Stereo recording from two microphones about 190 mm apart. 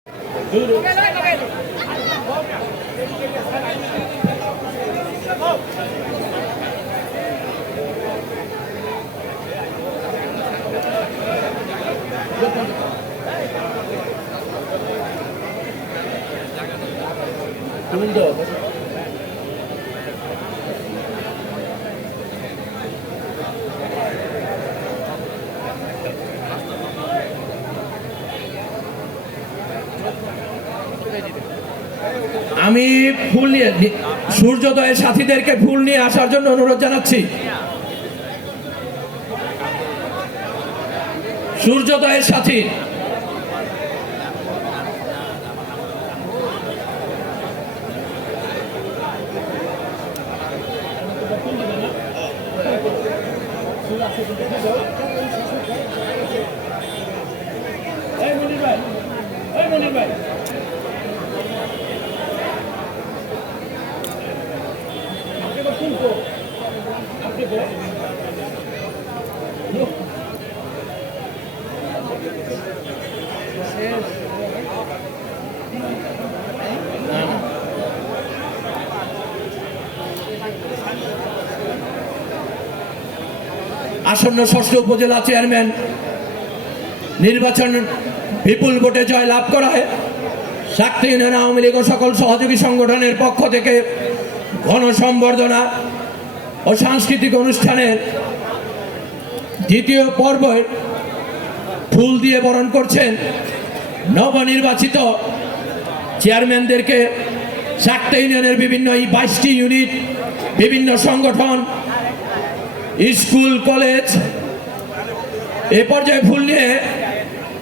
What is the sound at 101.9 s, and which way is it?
A man's voice, 40° right (ahead or behind).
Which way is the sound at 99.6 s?
35° right (ahead or behind).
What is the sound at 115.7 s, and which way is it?
A man's voice, 40° right (ahead or behind).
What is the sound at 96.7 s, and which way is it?
A man's voice, 40° right (ahead or behind).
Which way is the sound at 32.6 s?
45° right (ahead or behind).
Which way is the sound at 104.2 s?
40° right (ahead or behind).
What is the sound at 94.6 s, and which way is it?
A man's voice, 40° right (ahead or behind).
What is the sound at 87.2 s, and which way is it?
A man's voice, 45° right (ahead or behind).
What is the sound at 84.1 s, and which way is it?
A man's voice, 45° right (ahead or behind).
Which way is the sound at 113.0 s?
45° right (ahead or behind).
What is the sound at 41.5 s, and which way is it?
A man's voice, 45° right (ahead or behind).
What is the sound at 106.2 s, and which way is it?
A man's voice, 40° right (ahead or behind).